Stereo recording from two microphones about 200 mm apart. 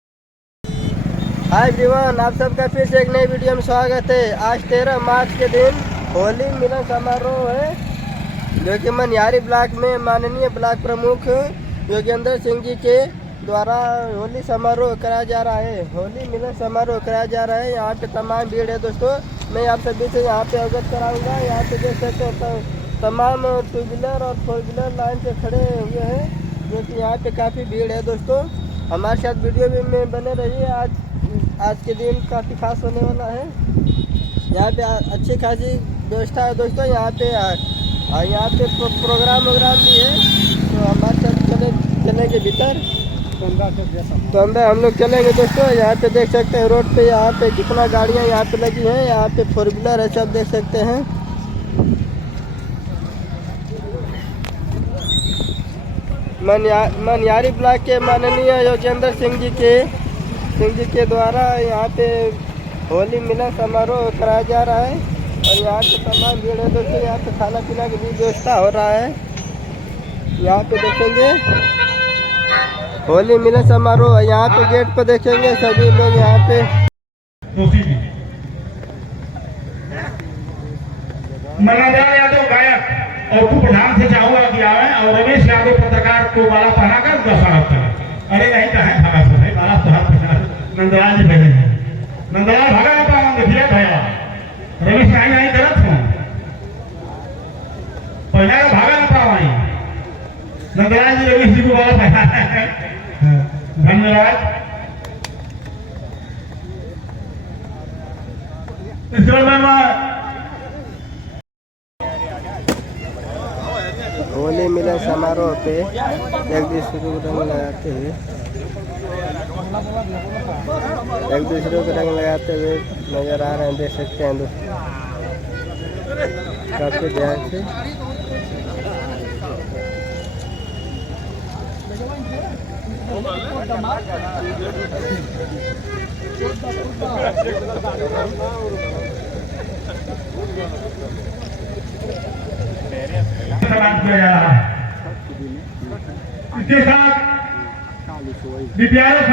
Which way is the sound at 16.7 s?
15° right (ahead or behind).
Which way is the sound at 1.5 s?
Centre (ahead or behind).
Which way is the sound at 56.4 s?
Centre (ahead or behind).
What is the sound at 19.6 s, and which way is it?
Speech, 10° left (ahead or behind).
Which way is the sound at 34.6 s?
30° right (ahead or behind).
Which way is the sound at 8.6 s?
5° left (ahead or behind).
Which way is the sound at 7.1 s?
10° left (ahead or behind).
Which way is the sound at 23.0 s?
10° left (ahead or behind).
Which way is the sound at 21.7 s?
55° left (ahead or behind).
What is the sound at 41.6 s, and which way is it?
Vehicle, 35° right (ahead or behind).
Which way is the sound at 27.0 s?
25° left (ahead or behind).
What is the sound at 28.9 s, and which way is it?
Speech, centre (ahead or behind).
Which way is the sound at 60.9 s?
10° right (ahead or behind).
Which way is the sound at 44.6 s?
5° right (ahead or behind).